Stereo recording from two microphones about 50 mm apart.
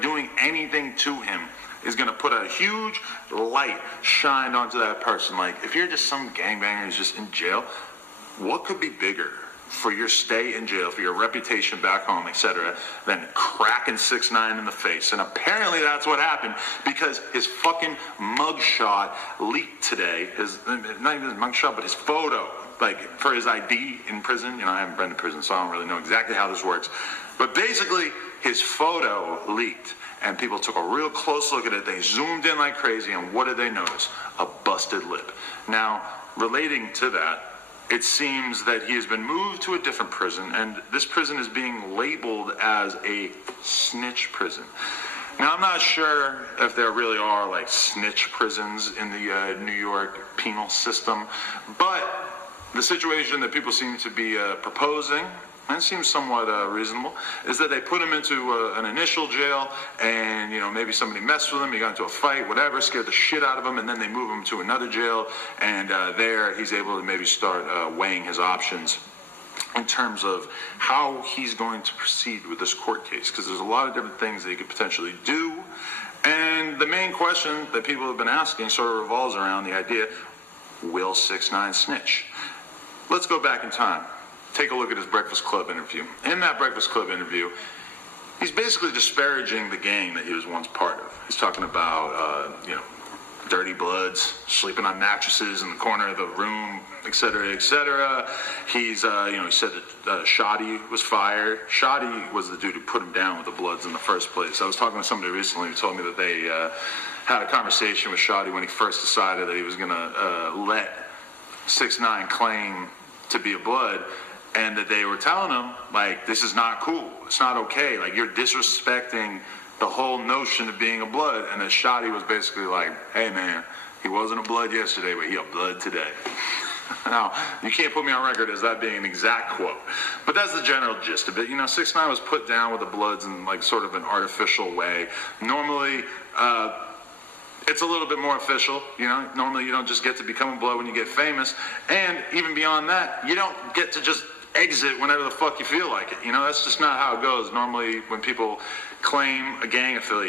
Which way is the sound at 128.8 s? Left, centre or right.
Left.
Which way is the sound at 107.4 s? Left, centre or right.
Left.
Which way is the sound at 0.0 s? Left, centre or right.
Left.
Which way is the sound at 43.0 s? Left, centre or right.
Left.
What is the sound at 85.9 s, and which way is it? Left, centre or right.
A man's voice, left.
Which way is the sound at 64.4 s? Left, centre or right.
Left.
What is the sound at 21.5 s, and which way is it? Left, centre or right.
A man's voice, left.